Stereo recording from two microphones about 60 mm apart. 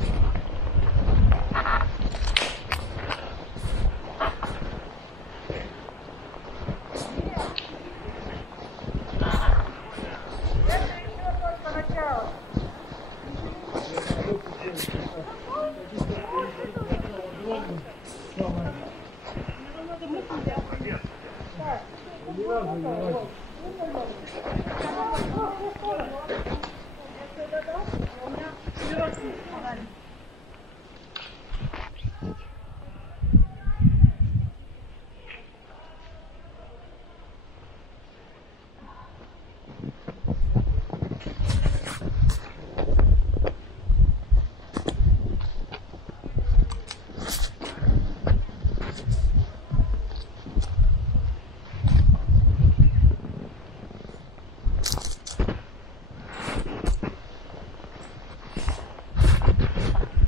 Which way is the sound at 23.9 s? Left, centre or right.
Right.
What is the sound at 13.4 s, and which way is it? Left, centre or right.
Vehicle, right.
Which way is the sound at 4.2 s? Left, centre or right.
Left.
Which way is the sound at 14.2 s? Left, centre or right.
Right.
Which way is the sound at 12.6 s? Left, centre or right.
Right.